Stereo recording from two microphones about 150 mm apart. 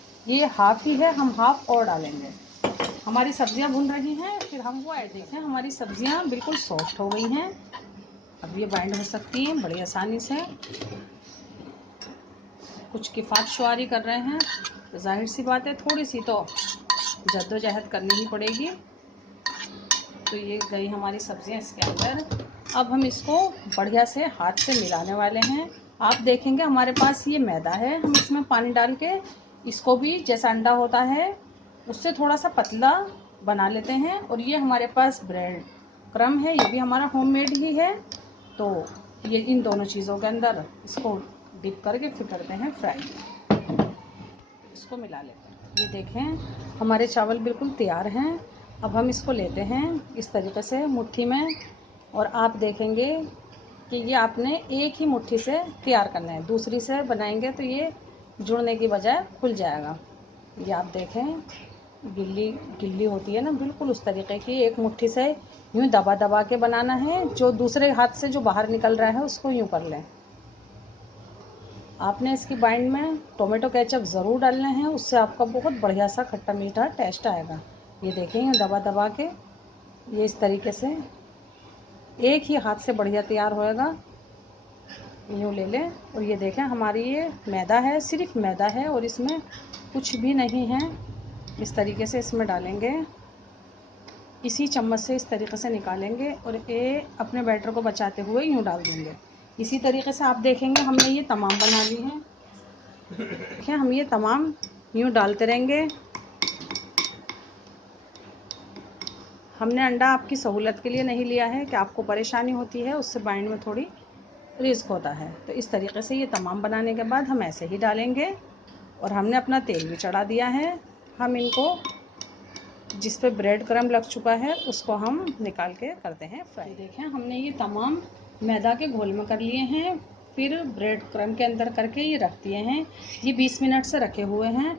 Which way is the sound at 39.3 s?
30° left (ahead or behind).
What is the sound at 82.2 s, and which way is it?
A woman's voice, 30° left (ahead or behind).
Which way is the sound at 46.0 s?
15° left (ahead or behind).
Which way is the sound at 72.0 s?
30° left (ahead or behind).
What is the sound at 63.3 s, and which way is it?
A woman's voice, 30° left (ahead or behind).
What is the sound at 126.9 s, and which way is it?
A woman's voice, 45° left (ahead or behind).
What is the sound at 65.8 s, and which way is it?
Speech, 25° left (ahead or behind).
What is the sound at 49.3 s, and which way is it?
A woman's voice, 15° left (ahead or behind).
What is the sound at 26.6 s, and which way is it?
A woman's voice, 20° left (ahead or behind).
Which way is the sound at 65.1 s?
10° left (ahead or behind).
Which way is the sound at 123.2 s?
10° left (ahead or behind).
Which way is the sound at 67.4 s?
25° left (ahead or behind).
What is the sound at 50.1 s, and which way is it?
A woman's voice, 30° left (ahead or behind).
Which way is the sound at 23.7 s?
30° left (ahead or behind).